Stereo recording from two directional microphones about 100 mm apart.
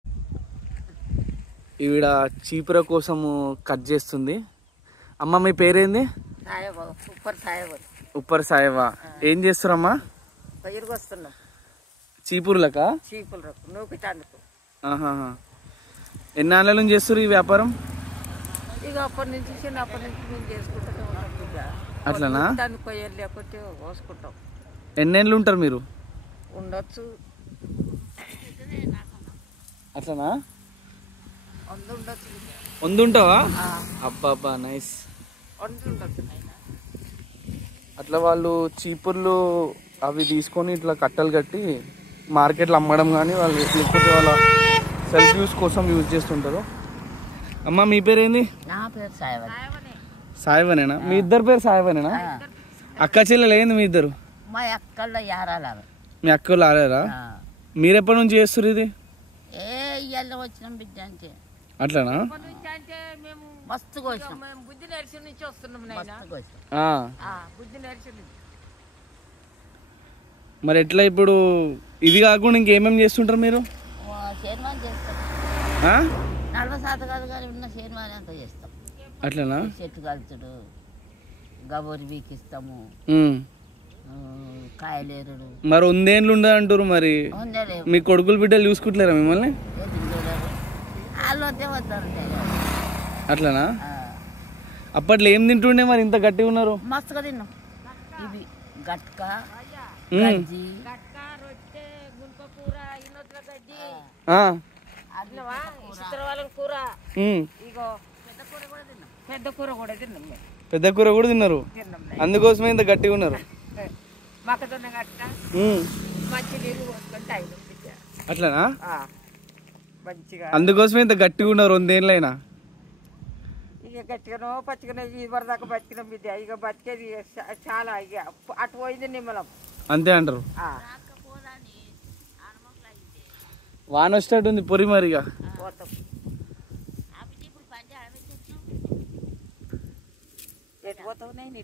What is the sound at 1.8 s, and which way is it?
Speech, 60° right (ahead or behind).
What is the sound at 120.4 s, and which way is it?
A man's voice, 50° right (ahead or behind).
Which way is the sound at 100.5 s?
25° right (ahead or behind).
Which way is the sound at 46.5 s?
20° right (ahead or behind).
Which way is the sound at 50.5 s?
85° right.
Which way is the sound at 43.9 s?
15° left (ahead or behind).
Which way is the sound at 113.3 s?
15° right (ahead or behind).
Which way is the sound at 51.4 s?
70° right (ahead or behind).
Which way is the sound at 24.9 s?
45° right (ahead or behind).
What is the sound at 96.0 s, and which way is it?
Speech, 75° right (ahead or behind).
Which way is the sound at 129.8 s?
50° right (ahead or behind).